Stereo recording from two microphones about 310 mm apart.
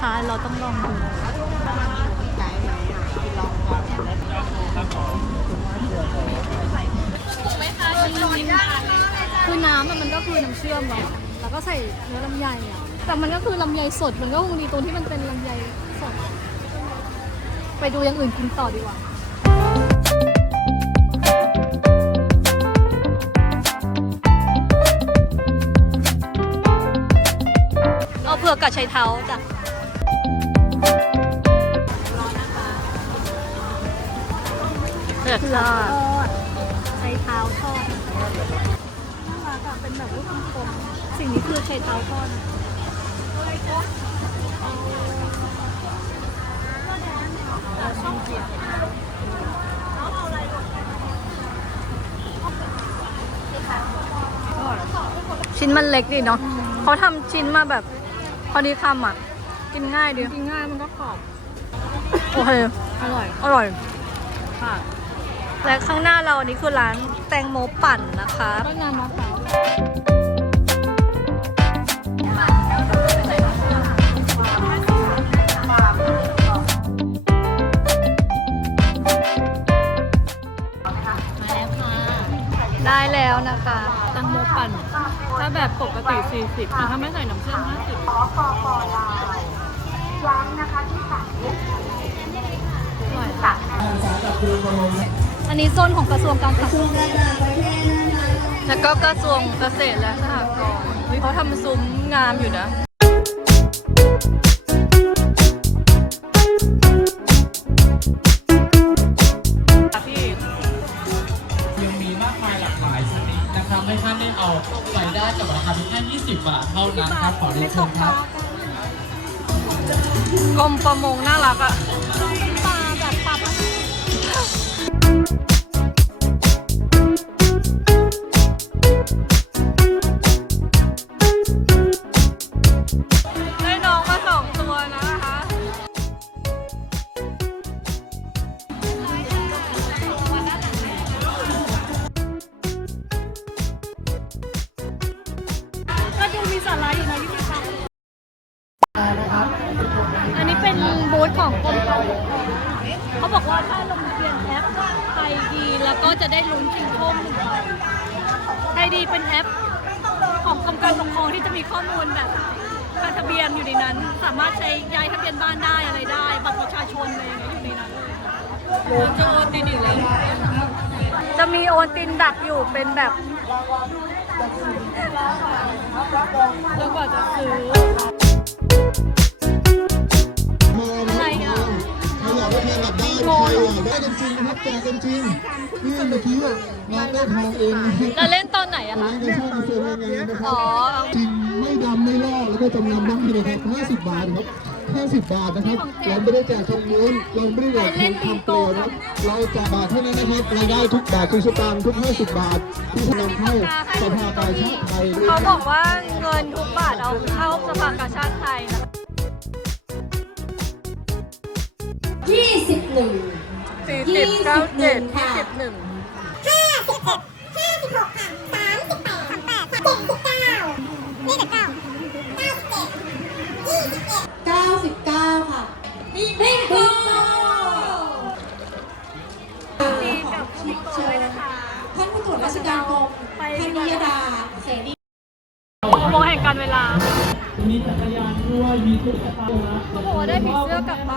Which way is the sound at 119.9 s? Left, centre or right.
Right.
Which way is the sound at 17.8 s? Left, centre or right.
Centre.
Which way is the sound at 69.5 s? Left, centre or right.
Centre.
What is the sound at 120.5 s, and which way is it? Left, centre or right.
Speech, centre.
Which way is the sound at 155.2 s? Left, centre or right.
Centre.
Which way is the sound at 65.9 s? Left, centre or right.
Centre.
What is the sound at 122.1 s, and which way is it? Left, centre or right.
Music, right.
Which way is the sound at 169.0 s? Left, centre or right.
Right.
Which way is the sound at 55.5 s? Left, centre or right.
Centre.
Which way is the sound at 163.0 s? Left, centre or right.
Centre.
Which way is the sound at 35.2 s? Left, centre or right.
Centre.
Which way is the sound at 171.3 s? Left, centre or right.
Centre.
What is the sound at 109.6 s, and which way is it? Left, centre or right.
Music, centre.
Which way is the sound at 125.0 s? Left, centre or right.
Centre.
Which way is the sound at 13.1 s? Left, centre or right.
Centre.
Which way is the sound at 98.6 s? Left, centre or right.
Centre.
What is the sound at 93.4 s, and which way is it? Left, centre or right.
Music, centre.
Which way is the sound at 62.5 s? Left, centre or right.
Centre.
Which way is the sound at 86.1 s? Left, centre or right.
Centre.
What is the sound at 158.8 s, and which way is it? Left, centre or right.
A woman's voice, centre.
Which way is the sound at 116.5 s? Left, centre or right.
Right.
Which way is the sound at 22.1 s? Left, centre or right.
Centre.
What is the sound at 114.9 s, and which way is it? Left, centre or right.
Speech, right.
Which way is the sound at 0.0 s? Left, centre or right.
Centre.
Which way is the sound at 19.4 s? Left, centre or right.
Centre.